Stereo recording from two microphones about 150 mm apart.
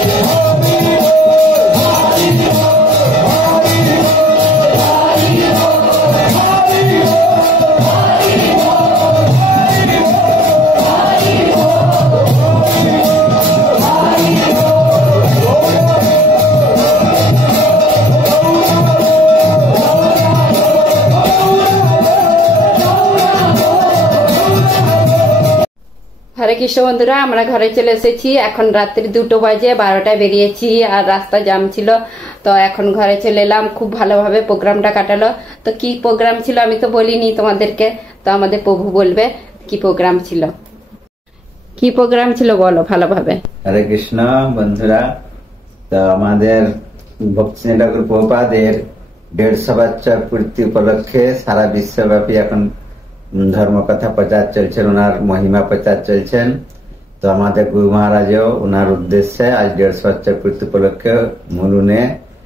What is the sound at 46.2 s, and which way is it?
Speech, 15° right (ahead or behind).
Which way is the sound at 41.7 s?
5° right (ahead or behind).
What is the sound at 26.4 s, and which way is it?
A woman's voice, 5° left (ahead or behind).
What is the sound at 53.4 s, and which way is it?
Speech, 20° right (ahead or behind).